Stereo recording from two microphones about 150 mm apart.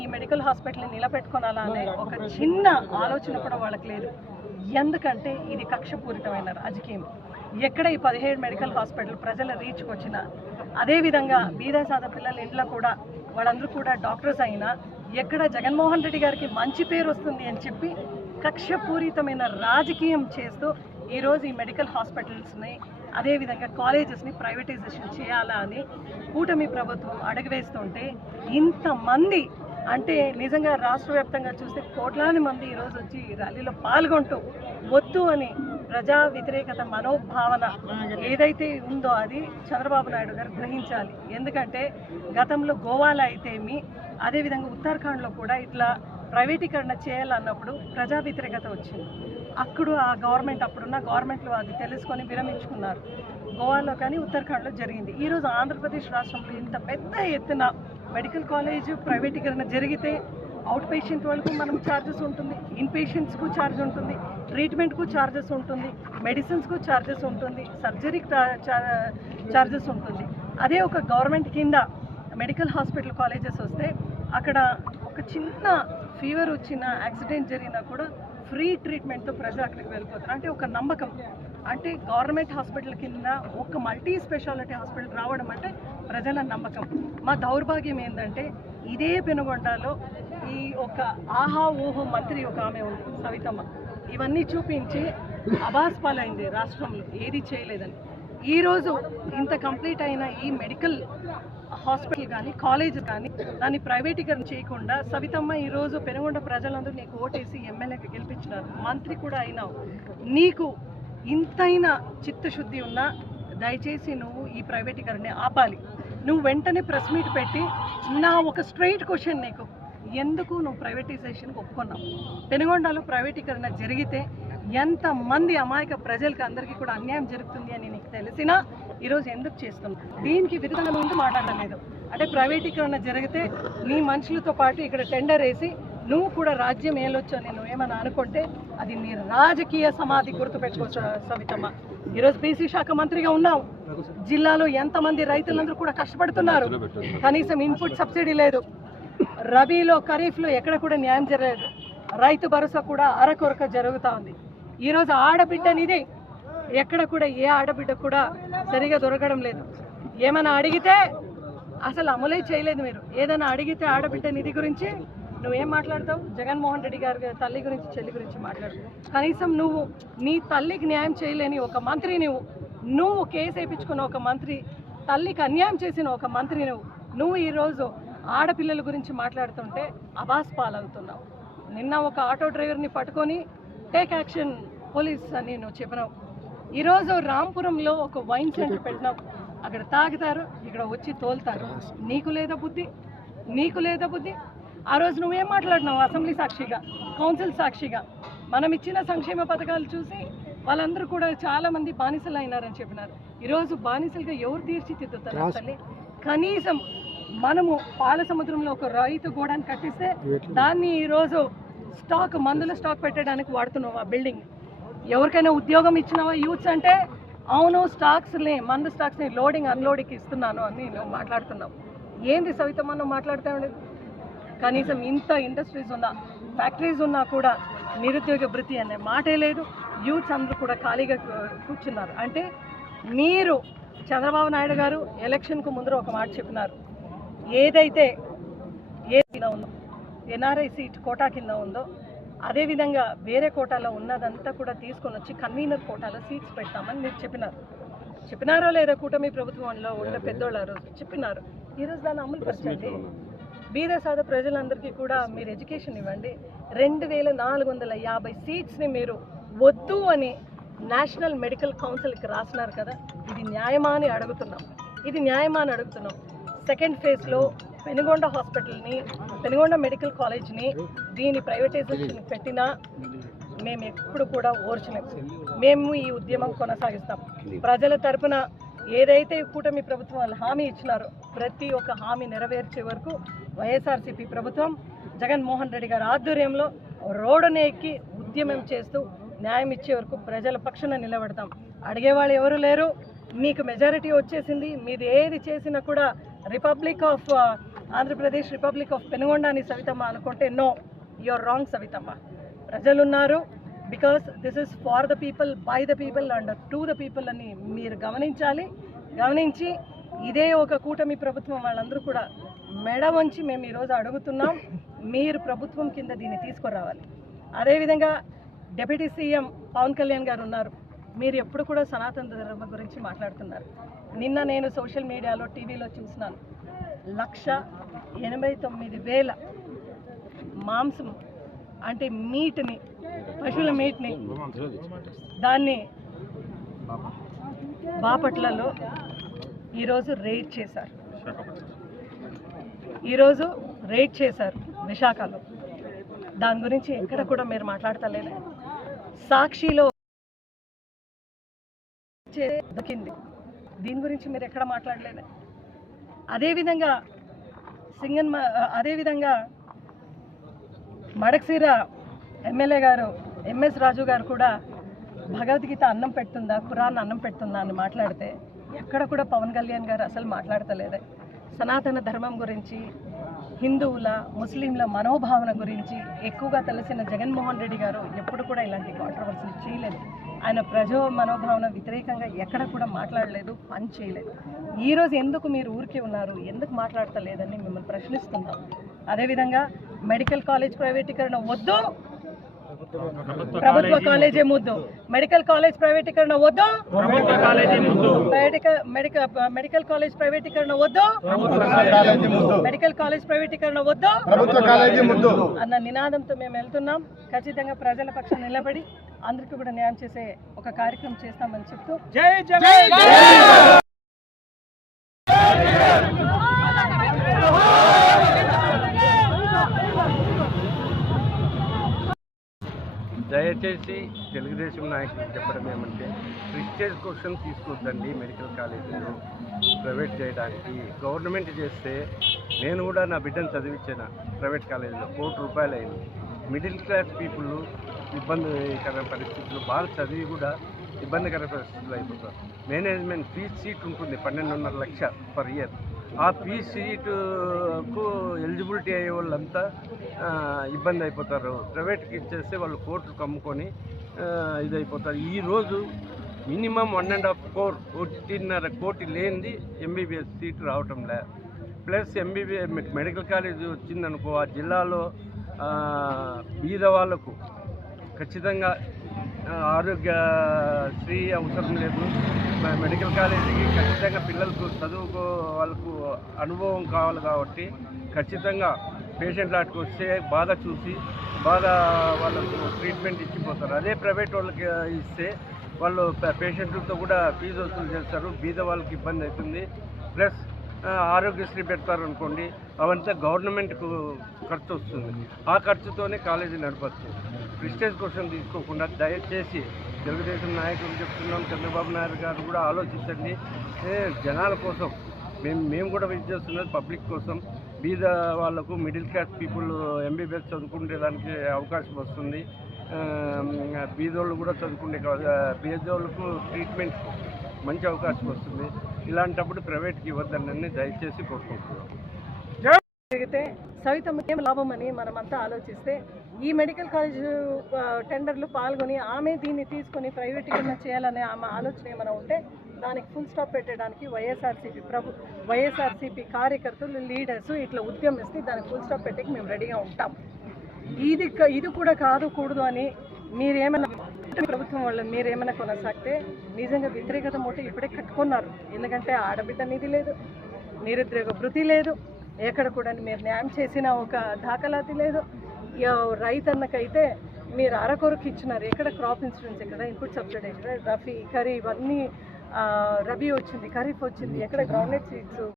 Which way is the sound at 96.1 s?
55° left (ahead or behind).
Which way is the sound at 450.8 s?
5° right (ahead or behind).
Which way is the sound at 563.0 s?
5° right (ahead or behind).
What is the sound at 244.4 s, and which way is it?
Speech, centre (ahead or behind).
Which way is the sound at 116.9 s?
35° left (ahead or behind).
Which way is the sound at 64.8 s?
Centre (ahead or behind).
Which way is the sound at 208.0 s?
15° left (ahead or behind).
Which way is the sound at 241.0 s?
10° left (ahead or behind).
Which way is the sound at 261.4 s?
5° left (ahead or behind).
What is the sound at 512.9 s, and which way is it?
A man's voice, 5° right (ahead or behind).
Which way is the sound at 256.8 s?
5° right (ahead or behind).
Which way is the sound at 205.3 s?
50° right (ahead or behind).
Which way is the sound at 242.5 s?
10° right (ahead or behind).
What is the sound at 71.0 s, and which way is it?
Speech, 10° left (ahead or behind).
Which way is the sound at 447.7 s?
15° left (ahead or behind).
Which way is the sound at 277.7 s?
15° right (ahead or behind).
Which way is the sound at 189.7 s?
Centre (ahead or behind).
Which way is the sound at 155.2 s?
5° left (ahead or behind).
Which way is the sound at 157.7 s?
5° right (ahead or behind).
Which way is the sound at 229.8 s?
35° left (ahead or behind).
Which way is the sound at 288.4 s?
5° left (ahead or behind).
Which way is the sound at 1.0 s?
Centre (ahead or behind).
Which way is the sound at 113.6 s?
5° left (ahead or behind).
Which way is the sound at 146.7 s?
35° left (ahead or behind).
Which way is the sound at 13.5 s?
5° left (ahead or behind).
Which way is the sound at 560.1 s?
Centre (ahead or behind).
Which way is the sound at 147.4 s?
Centre (ahead or behind).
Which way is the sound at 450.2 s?
10° left (ahead or behind).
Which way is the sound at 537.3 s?
15° right (ahead or behind).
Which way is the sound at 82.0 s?
Centre (ahead or behind).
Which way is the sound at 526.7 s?
10° right (ahead or behind).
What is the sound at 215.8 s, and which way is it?
Speech, 10° left (ahead or behind).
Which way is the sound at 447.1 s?
10° left (ahead or behind).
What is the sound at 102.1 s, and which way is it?
A woman's voice, centre (ahead or behind).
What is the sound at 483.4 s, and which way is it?
Speech, centre (ahead or behind).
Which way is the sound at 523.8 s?
10° right (ahead or behind).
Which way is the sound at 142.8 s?
20° right (ahead or behind).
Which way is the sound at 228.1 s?
10° left (ahead or behind).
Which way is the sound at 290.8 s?
10° right (ahead or behind).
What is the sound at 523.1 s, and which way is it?
A woman's voice, 10° left (ahead or behind).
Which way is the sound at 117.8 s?
35° left (ahead or behind).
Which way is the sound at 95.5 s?
5° left (ahead or behind).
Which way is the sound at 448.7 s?
5° right (ahead or behind).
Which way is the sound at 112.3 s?
70° left (ahead or behind).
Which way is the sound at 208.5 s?
Centre (ahead or behind).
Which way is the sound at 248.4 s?
10° right (ahead or behind).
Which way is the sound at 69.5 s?
5° left (ahead or behind).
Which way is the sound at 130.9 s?
25° left (ahead or behind).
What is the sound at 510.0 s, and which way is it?
Speech, centre (ahead or behind).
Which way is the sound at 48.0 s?
Centre (ahead or behind).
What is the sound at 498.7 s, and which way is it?
Speech, centre (ahead or behind).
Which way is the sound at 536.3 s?
10° left (ahead or behind).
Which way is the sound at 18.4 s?
Centre (ahead or behind).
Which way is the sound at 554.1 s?
10° right (ahead or behind).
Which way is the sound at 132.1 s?
5° right (ahead or behind).